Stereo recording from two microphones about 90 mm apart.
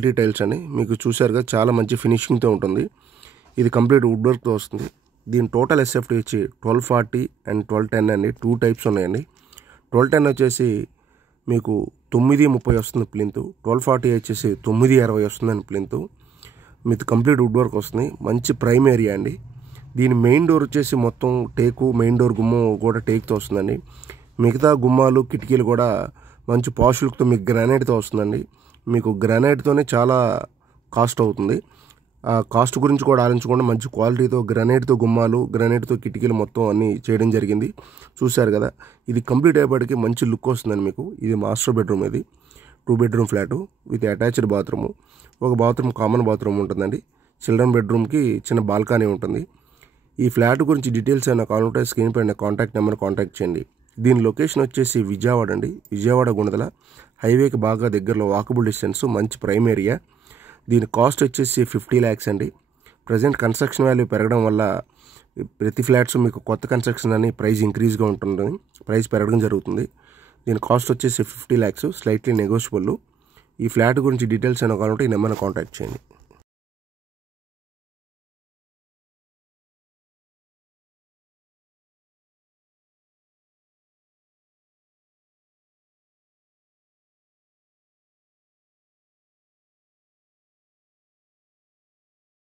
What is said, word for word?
Details అని మీకు చూసారుగా చాలా మంచి ఫినిషింగ్తో ఉంటుంది. ఇది కంప్లీట్ వుడ్ వర్క్తో వస్తుంది. దీని టోటల్ ఎస్ఎఫ్టీ వచ్చి twelve forty and twelve ten అండి, టూ టైప్స్ ఉన్నాయండి. ట్వెల్వ్ టెన్ వచ్చేసి మీకు తొమ్మిది ముప్పై వస్తుంది ప్లింత్, ట్వెల్వ్ ఫార్టీ వచ్చేసి తొమ్మిది అరవై వస్తుందండి ప్లింత్. మీకు కంప్లీట్ వుడ్ వర్క్ వస్తుంది, మంచి ప్రైమ్ ఏరియా అండి. దీని మెయిన్ డోర్ వచ్చేసి మొత్తం టేకు, మెయిన్ డోర్ గుమ్మం కూడా టేక్తో వస్తుందండి. మిగతా గుమ్మాలు కిటికీలు కూడా మంచి పాష్ లుక్తో మీకు గ్రానైట్తో వస్తుందండి. మీకు గ్రానైట్తోనే చాలా కాస్ట్ అవుతుంది. ఆ కాస్ట్ గురించి కూడా ఆలోచించకుండా మంచి క్వాలిటీతో గ్రానైట్తో గుమ్మాలు, గ్రానైట్తో కిటికీలు మొత్తం అన్నీ చేయడం జరిగింది. చూశారు కదా, ఇది కంప్లీట్ అయ్యేపటికి మంచి లుక్ వస్తుందండి మీకు. ఇది మాస్టర్ బెడ్రూమ్, ఇది two bedroom flat with attached bathroom. ఒక బాత్రూమ్ కామన్ బాత్రూమ్ ఉంటుందండి. చిల్డ్రన్ బెడ్రూమ్కి చిన్న బాల్కనీ ఉంటుంది. ఈ ఫ్లాట్ గురించి డీటెయిల్స్ అయినా కావాలంటే స్క్రీన్ పైన కాంటాక్ట్ నెంబర్ కాంటాక్ట్ చేయండి. దీని లొకేషన్ వచ్చేసి విజయవాడ అండి, విజయవాడ గుణదల హైవేకి బాగా దగ్గరలో, వాకబుల్ డిస్టెన్స్, మంచి ప్రైమ్ ఏరియా. దీని కాస్ట్ వచ్చేసి ఫిఫ్టీ ల్యాక్స్ అండి. ప్రజెంట్ కన్స్ట్రక్షన్ వాల్యూ పెరగడం వల్ల ప్రతి ఫ్లాట్స్ మీకు కొత్త కన్స్ట్రక్షన్ అని ప్రైస్ ఇంక్రీజ్గా ఉంటుంది, ప్రైస్ పెరగడం జరుగుతుంది. దీని కాస్ట్ వచ్చేసి ఫిఫ్టీ ల్యాక్స్, స్లైట్లీ నెగోషియబుల్. ఈ ఫ్లాట్ గురించి డీటెయిల్స్ అయినా కావాలంటే ఈ నెంబర్ని కాంటాక్ట్ చేయండి.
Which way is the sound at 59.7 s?
25° right (ahead or behind).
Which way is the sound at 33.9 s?
35° right (ahead or behind).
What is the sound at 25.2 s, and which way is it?
Speech, 35° right (ahead or behind).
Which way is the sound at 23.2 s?
20° right (ahead or behind).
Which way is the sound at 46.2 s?
30° right (ahead or behind).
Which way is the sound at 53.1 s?
30° right (ahead or behind).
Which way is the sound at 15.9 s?
25° right (ahead or behind).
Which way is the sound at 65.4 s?
45° right (ahead or behind).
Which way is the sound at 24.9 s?
20° right (ahead or behind).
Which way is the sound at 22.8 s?
35° right (ahead or behind).